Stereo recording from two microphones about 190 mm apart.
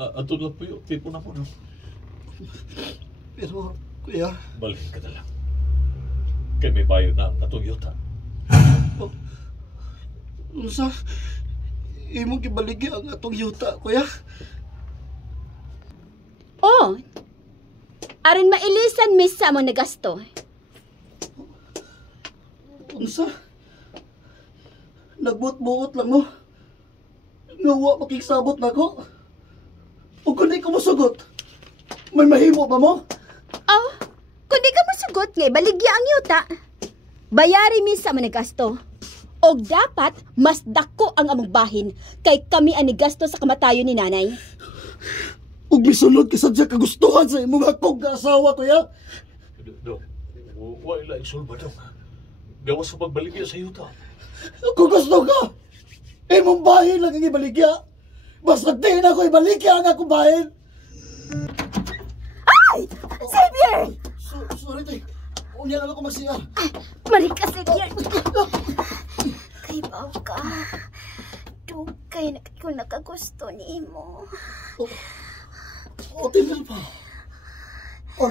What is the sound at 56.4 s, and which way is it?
Speech, 25° right (ahead or behind).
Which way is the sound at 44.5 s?
40° left (ahead or behind).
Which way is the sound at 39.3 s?
25° right (ahead or behind).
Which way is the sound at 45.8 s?
20° left (ahead or behind).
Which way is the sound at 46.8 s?
5° right (ahead or behind).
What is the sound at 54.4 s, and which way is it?
Speech, 25° right (ahead or behind).